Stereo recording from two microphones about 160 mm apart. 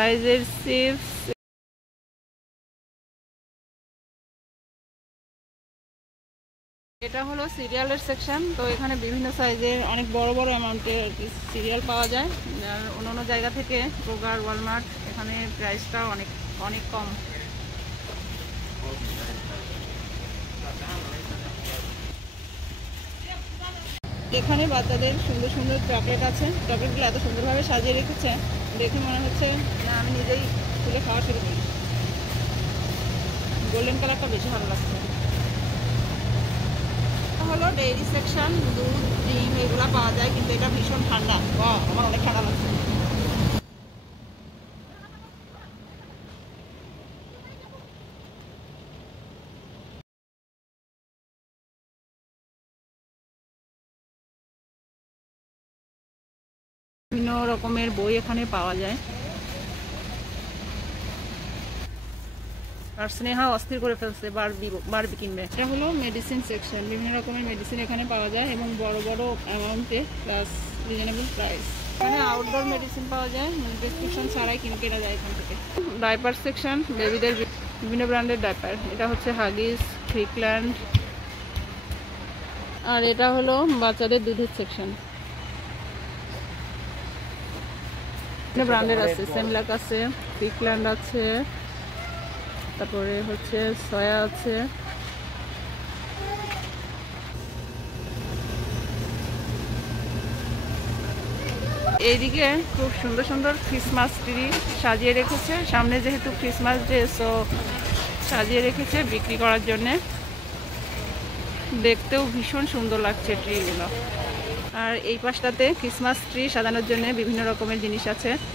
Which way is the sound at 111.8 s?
Centre (ahead or behind).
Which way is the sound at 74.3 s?
45° right (ahead or behind).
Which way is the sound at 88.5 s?
20° left (ahead or behind).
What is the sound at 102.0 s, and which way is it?
Speech, centre (ahead or behind).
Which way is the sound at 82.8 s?
25° left (ahead or behind).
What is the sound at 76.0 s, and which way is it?
Speech, 5° right (ahead or behind).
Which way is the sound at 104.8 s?
Centre (ahead or behind).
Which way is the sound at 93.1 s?
20° left (ahead or behind).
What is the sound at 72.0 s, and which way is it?
Speech, 35° right (ahead or behind).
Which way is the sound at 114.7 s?
5° right (ahead or behind).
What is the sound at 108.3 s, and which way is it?
Speech, centre (ahead or behind).